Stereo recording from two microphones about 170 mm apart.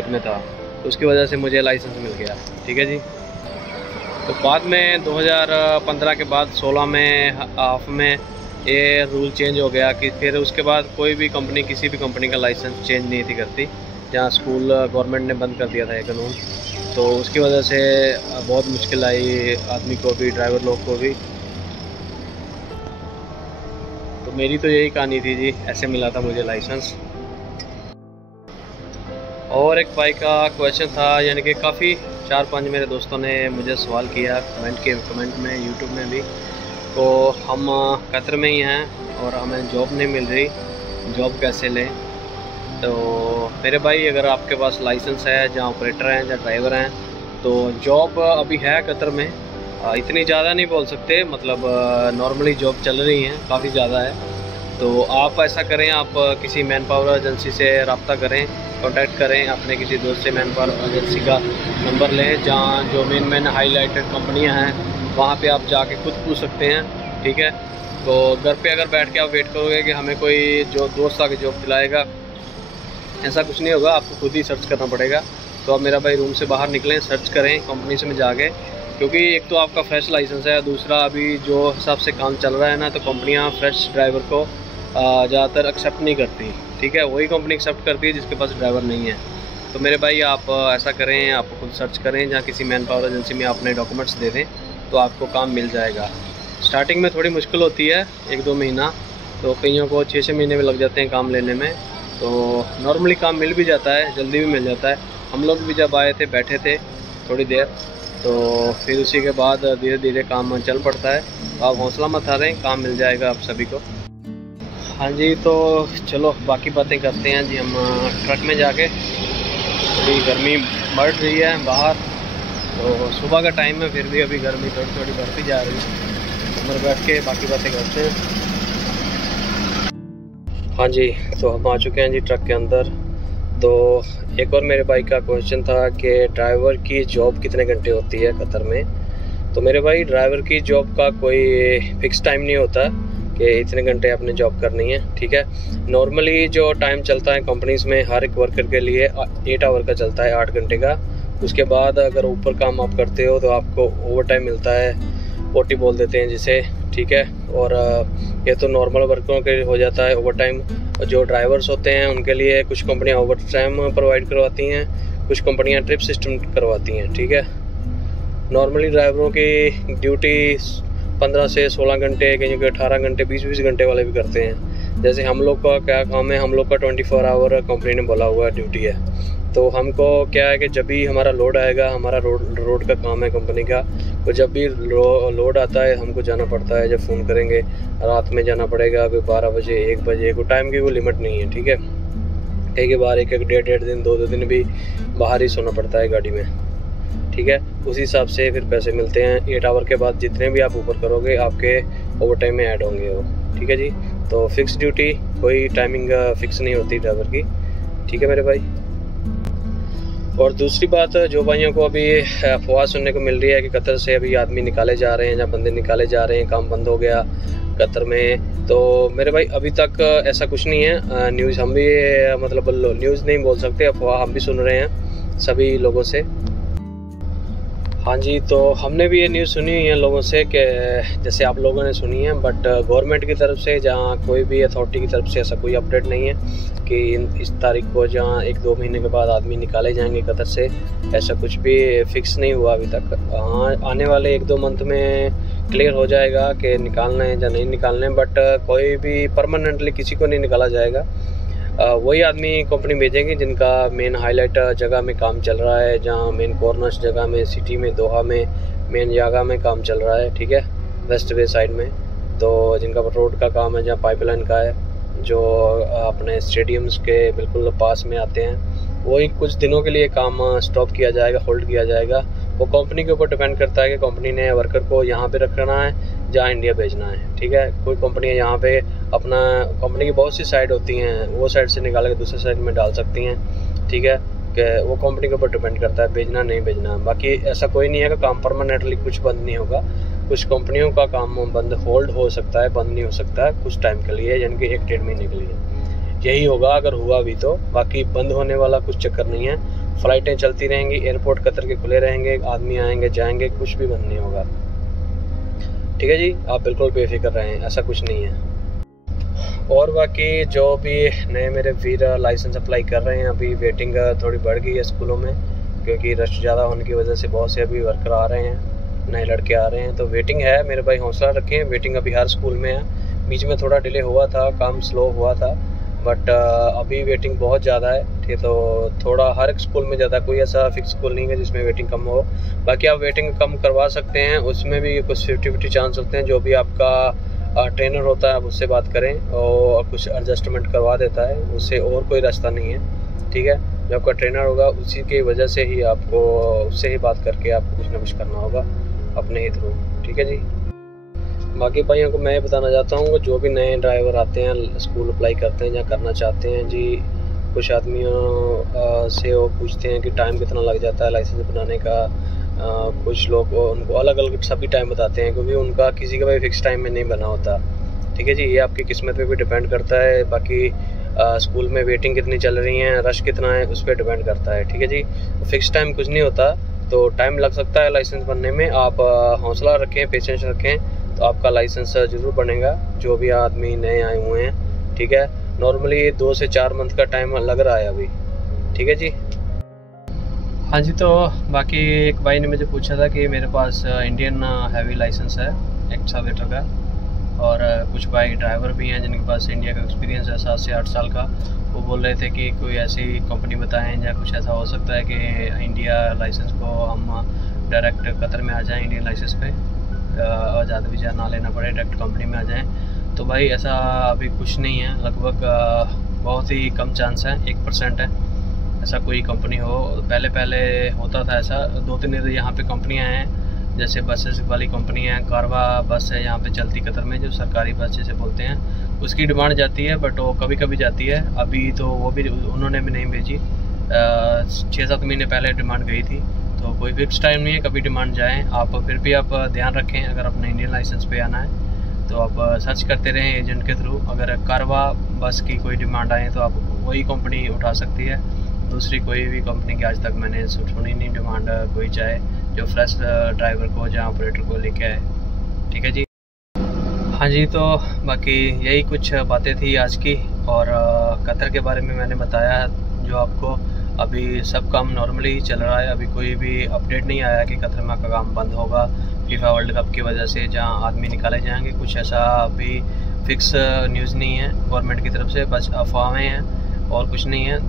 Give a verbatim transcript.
में था, तो उसकी वजह से मुझे लाइसेंस मिल गया। ठीक है जी। तो बाद में दो हज़ार पंद्रह के बाद सोलह में हाफ में ये रूल चेंज हो गया कि फिर उसके बाद कोई भी कंपनी किसी भी कंपनी का लाइसेंस चेंज नहीं थी करती, जहाँ स्कूल गवर्नमेंट ने बंद कर दिया था ये कानून। तो उसकी वजह से बहुत मुश्किल आई आदमी को भी, ड्राइवर लोग को भी। तो मेरी तो यही कहानी थी जी, ऐसे मिला था मुझे लाइसेंस। और एक भाई का क्वेश्चन था, यानी कि काफ़ी चार पांच मेरे दोस्तों ने मुझे सवाल किया कमेंट के कमेंट में, यूट्यूब में भी। तो हम कतर में ही हैं और हमें जॉब नहीं मिल रही, जॉब कैसे लें। तो मेरे भाई, अगर आपके पास लाइसेंस है, जहाँ ऑपरेटर हैं, जहाँ ड्राइवर हैं, तो जॉब अभी है कतर में। इतनी ज़्यादा नहीं बोल सकते, मतलब नॉर्मली जॉब चल रही हैं, काफ़ी ज़्यादा है। तो आप ऐसा करें, आप किसी मैन पावर एजेंसी से रब्ता करें, कांटेक्ट करें, अपने किसी दोस्त से मैन पावर एजेंसी का नंबर लें, जहाँ जो मेन मेन हाईलाइटेड कंपनियां हैं वहाँ पे आप जाके खुद पूछ सकते हैं। ठीक है। तो घर पे अगर बैठ के आप वेट करोगे कि हमें कोई जो दोस्त आके जॉब दिलाएगा, ऐसा कुछ नहीं होगा, आपको खुद ही सर्च करना पड़ेगा। तो आप मेरा भाई रूम से बाहर निकलें, सर्च करें कंपनी से में जाके, क्योंकि एक तो आपका फ्रेश लाइसेंस है, दूसरा अभी जो हिसाब से काम चल रहा है ना, तो कंपनियाँ फ्रेश ड्राइवर को ज़्यादातर एक्सेप्ट नहीं करती। ठीक है। वही कंपनी एक्सेप्ट करती है जिसके पास ड्राइवर नहीं है। तो मेरे भाई, आप ऐसा करें, आप खुद सर्च करें, जहाँ किसी मैन पावर एजेंसी में अपने डॉक्यूमेंट्स दे दें, तो आपको काम मिल जाएगा। स्टार्टिंग में थोड़ी मुश्किल होती है, एक दो महीना, तो कईयों को छः छः महीने में लग जाते हैं काम लेने में। तो नॉर्मली काम मिल भी जाता है, जल्दी भी मिल जाता है। हम लोग भी जब आए थे, बैठे थे थोड़ी देर, तो फिर उसी के बाद धीरे धीरे काम चल पड़ता है। तो आप हौसला मत हारें, काम मिल जाएगा आप सभी को। हाँ जी। तो चलो बाकी बातें करते हैं जी हम ट्रक में जाके। थोड़ी गर्मी बढ़ रही है बाहर, तो सुबह का टाइम है, फिर भी अभी गर्मी थोड़ी थोड़ी बढ़ती जा रही है। अंदर बैठ के बाकी बातें करते हैं। हाँ जी। तो हम आ चुके हैं जी ट्रक के अंदर। तो एक और मेरे भाई का क्वेश्चन था कि ड्राइवर की जॉब कितने घंटे होती है कतर में। तो मेरे भाई, ड्राइवर की जॉब का कोई फिक्स टाइम नहीं होता कि इतने घंटे आपने जॉब करनी है। ठीक है। नॉर्मली जो टाइम चलता है कंपनीज़ में हर एक वर्कर के लिए एट आवर का चलता है, आठ घंटे का। उसके बाद अगर ऊपर काम आप करते हो तो आपको ओवर टाइम मिलता है, ओटी बोल देते हैं जिसे। ठीक है। और ये तो नॉर्मल वर्करों के लिए हो जाता है ओवर टाइम। और जो ड्राइवर्स होते हैं उनके लिए कुछ कंपनियां ओवर टाइम प्रोवाइड करवाती हैं, कुछ कंपनियां ट्रिप सिस्टम करवाती हैं। ठीक है। नॉर्मली ड्राइवरों की ड्यूटी पंद्रह से सोलह घंटे, कहीं के अठारह घंटे, बीस बीस घंटे वाले भी करते हैं। जैसे हम लोग का क्या काम है, हम लोग का ट्वेंटी फोर आवर कंपनी ने बोला हुआ ड्यूटी है। तो हमको क्या है कि जब भी हमारा लोड आएगा, हमारा रोड रोड का काम है कंपनी का, तो जब भी लो, लोड आता है हमको जाना पड़ता है। जब फ़ोन करेंगे रात में जाना पड़ेगा, कोई बारह बजे, एक बजे, कोई टाइम की कोई लिमिट नहीं है। ठीक है। एक ही बार एक एक डेढ़ डेढ़ दिन, दो दो दिन भी बाहर ही सोना पड़ता है गाड़ी में। ठीक है। उसी हिसाब से फिर पैसे मिलते हैं। एट आवर के बाद जितने भी आप ऊपर करोगे आपके ओवर टाइम में ऐड होंगे वो। ठीक है जी। तो फिक्स ड्यूटी, कोई टाइमिंग फिक्स नहीं होती ड्राइवर की। ठीक है मेरे भाई। और दूसरी बात, जो भाइयों को अभी अफवाह सुनने को मिल रही है कि कतर से अभी आदमी निकाले जा रहे हैं, या बंदे निकाले जा रहे हैं, काम बंद हो गया कतर में, तो मेरे भाई अभी तक ऐसा कुछ नहीं है। न्यूज़ हम भी, मतलब न्यूज़ नहीं बोल सकते, अफवाह हम भी सुन रहे हैं सभी लोगों से। हाँ जी। तो हमने भी ये न्यूज़ सुनी हुई है लोगों से कि जैसे आप लोगों ने सुनी है, बट गवर्नमेंट की तरफ से, जहाँ कोई भी अथॉरिटी की तरफ से ऐसा कोई अपडेट नहीं है कि इस तारीख को, जहाँ एक दो महीने के बाद आदमी निकाले जाएंगे कतर से, ऐसा कुछ भी फिक्स नहीं हुआ अभी तक। आने वाले एक दो मंथ में क्लियर हो जाएगा कि निकालना है या नहीं निकालना है, बट कोई भी परमानेंटली किसी को नहीं निकाला जाएगा। वही आदमी कंपनी भेजेंगे जिनका मेन हाईलाइट जगह में काम चल रहा है, जहाँ मेन कॉर्नर्स जगह में, सिटी में, दोहा में, मेन जगह में काम चल रहा है, ठीक है, वेस्ट वे साइड में। तो जिनका रोड का काम है, जहाँ पाइपलाइन का है, जो अपने स्टेडियम्स के बिल्कुल पास में आते हैं, वही कुछ दिनों के लिए काम स्टॉप किया जाएगा, होल्ड किया जाएगा। वो कंपनी के ऊपर डिपेंड करता है कि कंपनी ने वर्कर को यहाँ पे रखना है या इंडिया भेजना है, ठीक है। कोई कंपनी यहाँ पे अपना, कंपनी की बहुत सी साइड होती हैं, वो साइड से निकाल के दूसरे साइड में डाल सकती हैं, ठीक है, कि वो कंपनी के ऊपर डिपेंड करता है भेजना नहीं भेजना। बाकी ऐसा कोई नहीं है कि काम परमानेंटली कुछ बंद नहीं होगा। कुछ कंपनियों का काम बंद होल्ड हो सकता है, बंद नहीं हो सकता है कुछ टाइम के लिए, यानी कि एक डेढ़ महीने के लिए यही होगा अगर हुआ भी तो। बाकी बंद होने वाला कुछ चक्कर नहीं है, फ़्लाइटें चलती रहेंगी, एयरपोर्ट कतर के खुले रहेंगे, आदमी आएंगे जाएंगे, कुछ भी बंद नहीं होगा, ठीक है जी। आप बिल्कुल बेफिक्र रहें, ऐसा कुछ नहीं है। और बाकी जो भी नए मेरे वीर लाइसेंस अप्लाई कर रहे हैं, अभी वेटिंग थोड़ी बढ़ गई है स्कूलों में, क्योंकि रश ज़्यादा होने की वजह से बहुत से अभी वर्कर आ रहे हैं, नए लड़के आ रहे हैं, तो वेटिंग है। मेरे भाई हौसला रखें, वेटिंग अभी हर स्कूल में है। बीच में थोड़ा डिले हुआ था, काम स्लो हुआ था, बट अभी वेटिंग बहुत ज़्यादा है, ठीक। तो थोड़ा हर एक स्कूल में ज़्यादा, कोई ऐसा फिक्स स्कूल नहीं है जिसमें वेटिंग कम हो। बाकी आप वेटिंग कम करवा सकते हैं, उसमें भी कुछ फिफ्टी फिफ्टी चांस होते हैं। जो भी आपका ट्रेनर होता है आप उससे बात करें और कुछ एडजस्टमेंट करवा देता है, उससे और कोई रास्ता नहीं है, ठीक है। जो आपका ट्रेनर होगा उसी की वजह से ही आपको, उससे ही बात करके आपको कुछ ना कुछ करना होगा अपने ही थ्रू, ठीक है जी। बाकी भाइयों को मैं बताना चाहता हूँ, जो भी नए ड्राइवर आते हैं, स्कूल अप्लाई करते हैं या करना चाहते हैं जी, कुछ आदमियों से वो पूछते हैं कि टाइम कितना लग जाता है लाइसेंस बनाने का। आ, कुछ लोग उनको अलग अलग सभी टाइम बताते हैं, क्योंकि उनका किसी का भी फिक्स टाइम में नहीं बना होता, ठीक है जी। ये आपकी किस्मत पे भी डिपेंड करता है। बाकी आ, स्कूल में वेटिंग कितनी चल रही है, रश कितना है, उस पर डिपेंड करता है, ठीक है जी। फिक्स टाइम कुछ नहीं होता, तो टाइम लग सकता है लाइसेंस बनने में। आप हौसला रखें, पेशेंस रखें, तो आपका लाइसेंस ज़रूर बनेगा। जो भी आदमी नए आए हुए हैं, ठीक है, नॉर्मली दो से चार मंथ का टाइम लग रहा है अभी, ठीक है जी। हाँ जी, तो बाकी एक भाई ने मुझे पूछा था कि मेरे पास इंडियन हैवी लाइसेंस है एक्सकावेटर का, और कुछ भाई ड्राइवर भी हैं जिनके पास इंडिया का एक्सपीरियंस है सात से आठ साल का। वो बोल रहे थे कि कोई ऐसी कंपनी बताएं या कुछ ऐसा हो सकता है कि इंडिया लाइसेंस को हम डायरेक्ट कतर में आ जाएं, इंडियन लाइसेंस पे आज़ाद वीज़ा ना लेना पड़े, डायरेक्ट कंपनी में आ जाएं। तो भाई ऐसा अभी कुछ नहीं है, लगभग बहुत ही कम चांस है, एक परसेंट है ऐसा कोई कंपनी हो। पहले पहले होता था ऐसा, दो तीन यहाँ पे कंपनियाँ हैं, जैसे बसेस वाली कंपनी है, कारवा बस है यहाँ पे चलती कतर में, जो सरकारी बस जैसे बोलते हैं, उसकी डिमांड जाती है, बट वो कभी कभी जाती है। अभी तो वो भी उन्होंने भी नहीं भेजी, छः सात महीने पहले डिमांड गई थी, तो कोई फिक्स टाइम नहीं है कभी डिमांड जाए। आप फिर भी आप ध्यान रखें, अगर अपने इंडियन लाइसेंस पे आना है तो आप सर्च करते रहें एजेंट के थ्रू। अगर कारवा बस की कोई डिमांड आए तो आप वही कंपनी उठा सकती है, दूसरी कोई भी कंपनी की आज तक मैंने सुनी नहीं डिमांड कोई चाहे जो फ्रेश ड्राइवर को या ऑपरेटर को लेके आए, ठीक है जी। हाँ जी, तो बाकी यही कुछ बातें थी आज की, और कतर के बारे में मैंने बताया जो आपको। अभी सब काम नॉर्मली चल रहा है, अभी कोई भी अपडेट नहीं आया कि कतर में का काम बंद होगा फीफा वर्ल्ड कप की वजह से, जहाँ आदमी निकाले जाएंगे, कुछ ऐसा अभी फिक्स न्यूज़ नहीं है गवर्नमेंट की तरफ से, बस अफवाहें हैं और कुछ नहीं है।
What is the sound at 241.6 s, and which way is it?
Speech, 5° left (ahead or behind).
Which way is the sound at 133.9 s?
5° left (ahead or behind).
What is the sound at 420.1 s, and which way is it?
Speech, centre (ahead or behind).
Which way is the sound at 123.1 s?
Centre (ahead or behind).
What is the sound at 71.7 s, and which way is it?
Speech, 5° left (ahead or behind).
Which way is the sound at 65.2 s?
5° left (ahead or behind).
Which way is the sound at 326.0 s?
Centre (ahead or behind).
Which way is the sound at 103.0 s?
Centre (ahead or behind).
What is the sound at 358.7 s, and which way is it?
Speech, centre (ahead or behind).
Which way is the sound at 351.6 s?
5° left (ahead or behind).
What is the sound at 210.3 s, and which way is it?
Speech, 10° left (ahead or behind).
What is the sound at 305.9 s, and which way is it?
Speech, centre (ahead or behind).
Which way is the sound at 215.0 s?
5° left (ahead or behind).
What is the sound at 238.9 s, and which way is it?
Speech, 10° left (ahead or behind).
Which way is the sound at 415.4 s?
Centre (ahead or behind).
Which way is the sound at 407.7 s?
Centre (ahead or behind).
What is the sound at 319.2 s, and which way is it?
Speech, 5° left (ahead or behind).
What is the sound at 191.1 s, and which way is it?
Speech, 5° left (ahead or behind).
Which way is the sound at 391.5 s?
Centre (ahead or behind).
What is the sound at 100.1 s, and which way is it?
Speech, centre (ahead or behind).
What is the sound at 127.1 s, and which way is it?
Speech, 5° left (ahead or behind).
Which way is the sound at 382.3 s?
Centre (ahead or behind).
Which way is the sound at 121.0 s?
5° left (ahead or behind).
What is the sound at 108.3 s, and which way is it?
Cricket, 20° right (ahead or behind).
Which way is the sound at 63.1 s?
5° left (ahead or behind).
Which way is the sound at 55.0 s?
Centre (ahead or behind).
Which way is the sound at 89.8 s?
5° left (ahead or behind).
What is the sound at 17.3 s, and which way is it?
Speech, 5° left (ahead or behind).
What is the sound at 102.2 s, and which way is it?
Cricket, 20° right (ahead or behind).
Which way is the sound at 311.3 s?
Centre (ahead or behind).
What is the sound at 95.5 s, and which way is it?
Speech, centre (ahead or behind).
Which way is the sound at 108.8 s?
5° left (ahead or behind).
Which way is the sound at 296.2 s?
Centre (ahead or behind).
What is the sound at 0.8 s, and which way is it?
Speech, 5° left (ahead or behind).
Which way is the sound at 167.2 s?
5° left (ahead or behind).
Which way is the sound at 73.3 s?
5° left (ahead or behind).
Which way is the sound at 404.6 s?
Centre (ahead or behind).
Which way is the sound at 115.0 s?
5° left (ahead or behind).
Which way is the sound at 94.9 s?
5° left (ahead or behind).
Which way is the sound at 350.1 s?
5° left (ahead or behind).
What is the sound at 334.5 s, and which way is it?
Speech, 5° left (ahead or behind).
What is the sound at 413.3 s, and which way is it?
Speech, centre (ahead or behind).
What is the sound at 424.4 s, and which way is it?
Speech, centre (ahead or behind).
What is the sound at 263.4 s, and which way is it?
Speech, 5° left (ahead or behind).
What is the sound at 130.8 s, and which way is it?
Speech, 5° left (ahead or behind).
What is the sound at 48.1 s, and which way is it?
Speech, 5° left (ahead or behind).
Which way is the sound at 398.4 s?
Centre (ahead or behind).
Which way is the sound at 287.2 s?
Centre (ahead or behind).